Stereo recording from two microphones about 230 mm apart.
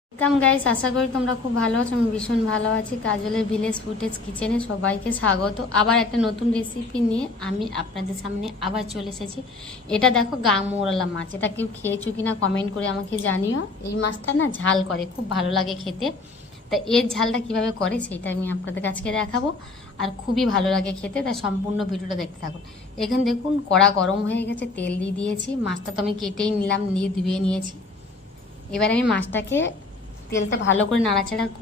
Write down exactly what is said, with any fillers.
Welcome guys, আশা করি তোমরা খুব ভালো আছো। আমি ভীষণ ভালো আছি। কাজলের ভিলেজ ফুটেজ কিচেনে সবাইকে স্বাগত। আবার একটা নতুন রেসিপি নিয়ে আমি আপনাদের সামনে আবার চলে এসেছি। এটা দেখো গাংমৌরলা মাছ। এটা কেউ খেয়েছো কিনা কমেন্ট করে আমাকে জানিও। এই মাছটা না ঝাল করে, খুব ভালো লাগে খেতে। তা এর ঝালটা কিভাবে করে সেটা আমি আপনাদের আজকে দেখাবো, আর খুবই ভালো লাগে খেতে। তাই সম্পূর্ণ ভিডিওটা দেখতে থাকুন। এখানে দেখুন কড়া গরম হয়ে গেছে, তেল দিয়ে দিয়েছি। মাছটা তো আমি কেটেই নিলাম, নিয়ে ধুয়ে নিয়েছি। এবার আমি মাছটাকে তেলটা ভালো করে নাড়াচাড়া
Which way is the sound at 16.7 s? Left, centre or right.
Centre.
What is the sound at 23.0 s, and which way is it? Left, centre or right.
A woman's voice, centre.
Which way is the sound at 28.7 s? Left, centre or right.
Centre.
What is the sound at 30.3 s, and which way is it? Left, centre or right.
A woman's voice, left.